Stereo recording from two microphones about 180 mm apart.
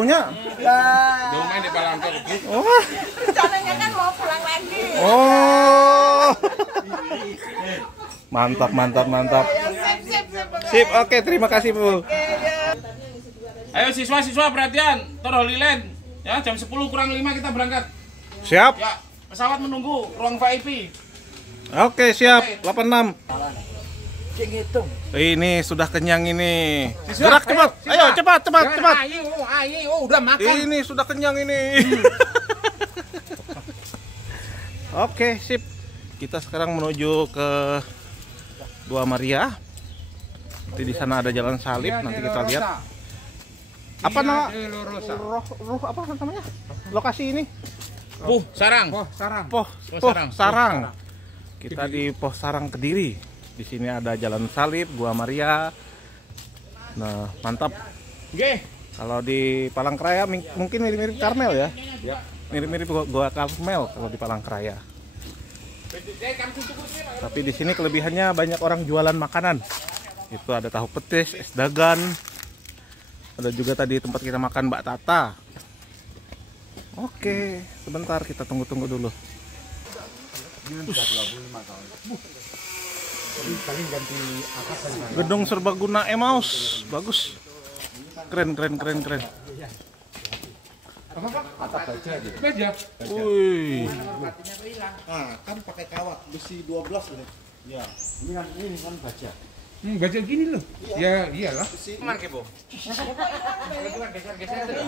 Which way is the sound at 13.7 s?
5° left (ahead or behind).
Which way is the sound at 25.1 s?
Centre (ahead or behind).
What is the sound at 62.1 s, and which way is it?
A man's voice, 35° left (ahead or behind).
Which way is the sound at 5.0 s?
Centre (ahead or behind).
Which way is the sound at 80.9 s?
10° left (ahead or behind).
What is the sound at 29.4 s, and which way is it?
A woman's voice, 20° right (ahead or behind).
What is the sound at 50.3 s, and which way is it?
Speech, 5° left (ahead or behind).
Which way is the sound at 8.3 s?
15° right (ahead or behind).